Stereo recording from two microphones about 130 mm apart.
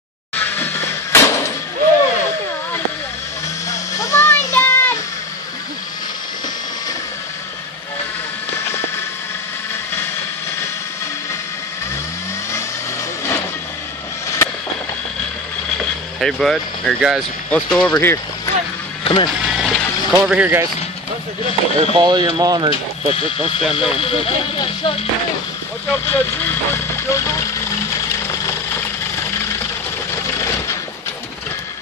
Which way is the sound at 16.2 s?
Centre (ahead or behind).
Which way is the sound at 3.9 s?
25° left (ahead or behind).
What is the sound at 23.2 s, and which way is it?
Speech, 45° left (ahead or behind).